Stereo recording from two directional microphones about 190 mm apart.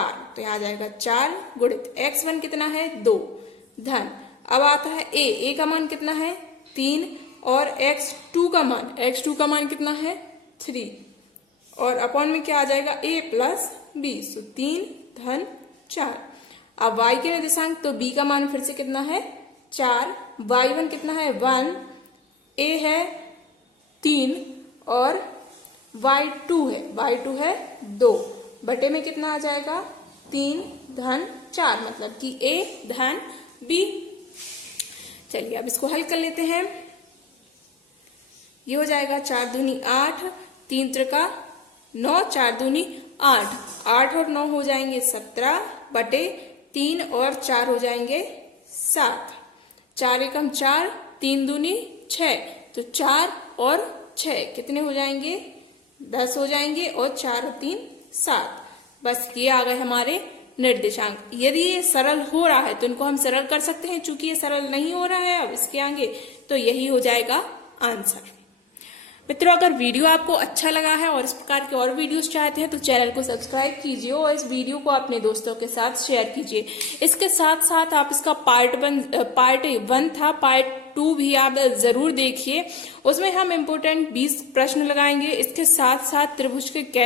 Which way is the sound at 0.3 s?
35° left (ahead or behind).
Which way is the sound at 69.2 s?
35° left (ahead or behind).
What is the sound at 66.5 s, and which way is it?
A woman's voice, 35° left (ahead or behind).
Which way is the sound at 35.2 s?
30° left (ahead or behind).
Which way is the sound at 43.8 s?
30° left (ahead or behind).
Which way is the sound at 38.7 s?
40° left (ahead or behind).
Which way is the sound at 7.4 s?
35° left (ahead or behind).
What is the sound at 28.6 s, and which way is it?
A woman's voice, 20° left (ahead or behind).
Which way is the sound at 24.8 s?
20° left (ahead or behind).